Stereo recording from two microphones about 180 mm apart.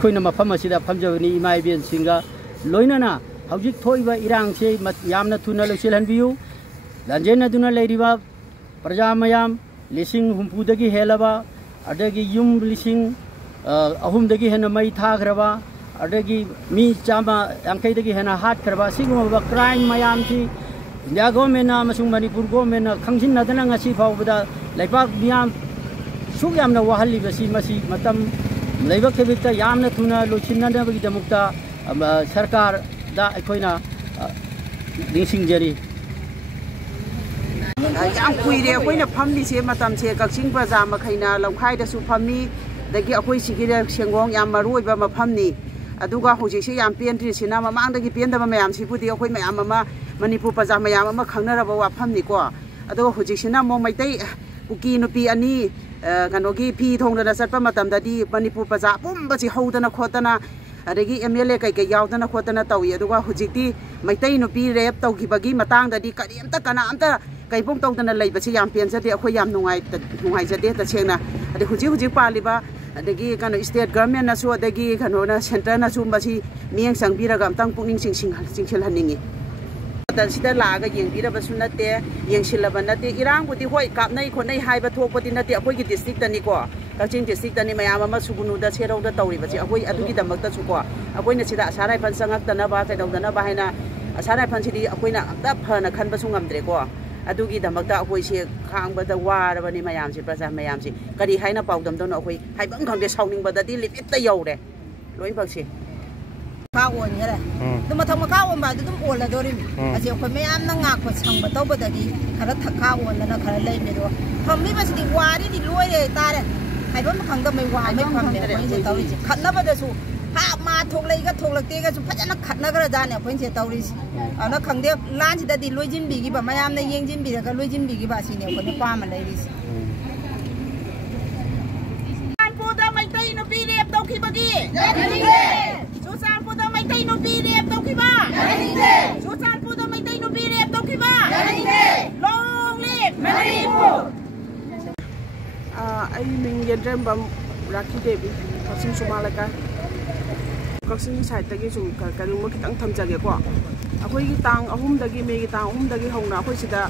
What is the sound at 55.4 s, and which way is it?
Speech, 20° left (ahead or behind).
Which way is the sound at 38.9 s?
10° left (ahead or behind).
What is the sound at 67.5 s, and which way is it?
Speech, centre (ahead or behind).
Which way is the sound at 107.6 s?
10° left (ahead or behind).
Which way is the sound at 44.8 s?
5° left (ahead or behind).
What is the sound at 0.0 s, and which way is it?
Speech, 5° left (ahead or behind).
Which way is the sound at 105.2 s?
10° left (ahead or behind).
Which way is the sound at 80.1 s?
5° left (ahead or behind).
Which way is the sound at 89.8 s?
5° left (ahead or behind).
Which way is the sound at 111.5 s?
Centre (ahead or behind).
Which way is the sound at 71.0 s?
Centre (ahead or behind).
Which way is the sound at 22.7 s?
10° left (ahead or behind).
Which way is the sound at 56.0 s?
Centre (ahead or behind).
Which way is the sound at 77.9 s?
20° left (ahead or behind).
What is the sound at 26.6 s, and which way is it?
Speech, 5° left (ahead or behind).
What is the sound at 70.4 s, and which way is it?
Speech, 20° left (ahead or behind).